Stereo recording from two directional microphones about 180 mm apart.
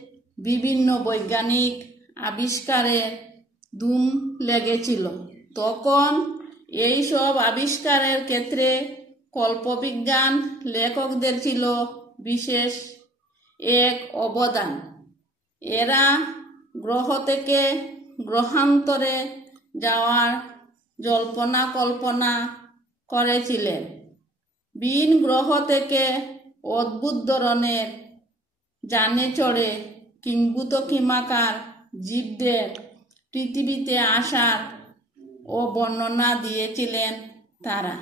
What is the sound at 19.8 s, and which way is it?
A woman's voice, 15° left (ahead or behind).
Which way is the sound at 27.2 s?
15° left (ahead or behind).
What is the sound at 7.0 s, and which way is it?
A woman's voice, 15° left (ahead or behind).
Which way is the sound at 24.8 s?
10° left (ahead or behind).